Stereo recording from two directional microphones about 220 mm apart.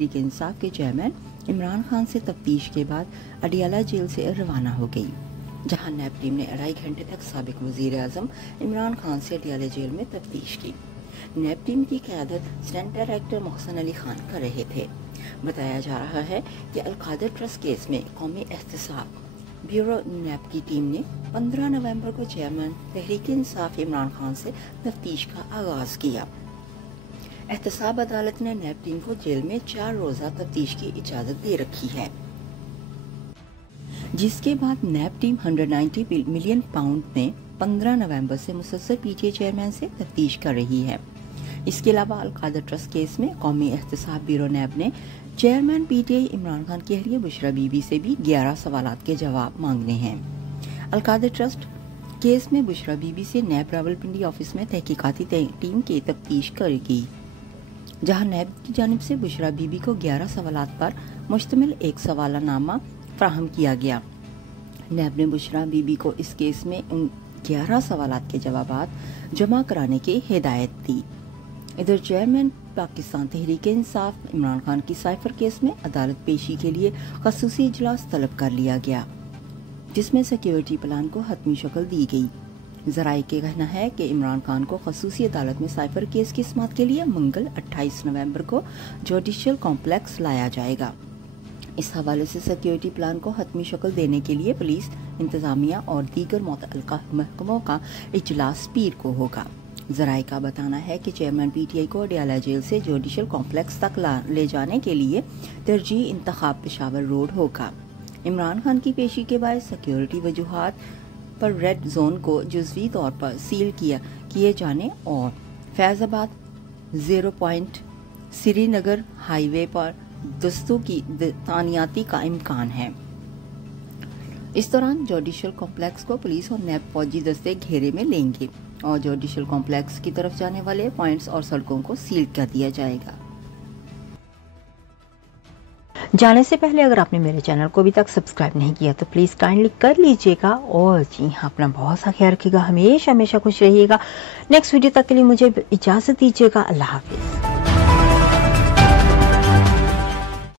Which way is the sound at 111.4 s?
40° right (ahead or behind).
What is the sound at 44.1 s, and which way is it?
A woman's voice, 35° right (ahead or behind).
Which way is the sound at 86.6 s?
30° right (ahead or behind).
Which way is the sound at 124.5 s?
40° right (ahead or behind).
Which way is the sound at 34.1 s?
35° right (ahead or behind).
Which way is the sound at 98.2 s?
40° right (ahead or behind).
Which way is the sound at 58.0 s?
40° right (ahead or behind).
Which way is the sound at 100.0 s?
40° right (ahead or behind).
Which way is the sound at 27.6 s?
40° right (ahead or behind).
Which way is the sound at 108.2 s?
35° right (ahead or behind).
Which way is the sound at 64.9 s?
40° right (ahead or behind).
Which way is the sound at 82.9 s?
40° right (ahead or behind).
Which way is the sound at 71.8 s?
40° right (ahead or behind).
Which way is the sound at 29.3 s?
40° right (ahead or behind).